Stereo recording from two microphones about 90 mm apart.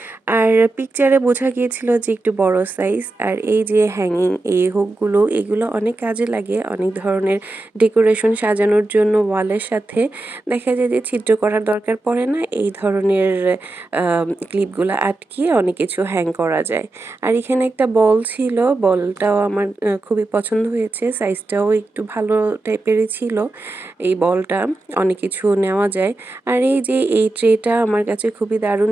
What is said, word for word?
আর পিকচারে বোঝা গিয়েছিল যে একটু বড় সাইজ। আর এই যে হ্যাঙ্গিং এই হুকগুলো এগুলো অনেক কাজে লাগে, অনেক ধরনের ডেকোরেশন সাজানোর জন্য ওয়ালের সাথে দেখা যায় যে ছিদ্র করার দরকার পড়ে না, এই ধরনের ক্লিপগুলো আটকিয়ে অনেক কিছু হ্যাং করা যায়। আর এখানে একটা বল ছিল, বলটাও আমার খুবই পছন্দ হয়েছে, সাইজটাও একটু ভালো টাইপেরই ছিল। এই বলটা অনেক কিছু নেওয়া যায়। আর এই যে এই ট্রেটা আমার কাছে খুবই দারুণ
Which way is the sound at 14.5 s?
20° right (ahead or behind).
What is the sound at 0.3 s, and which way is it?
Speech, 20° right (ahead or behind).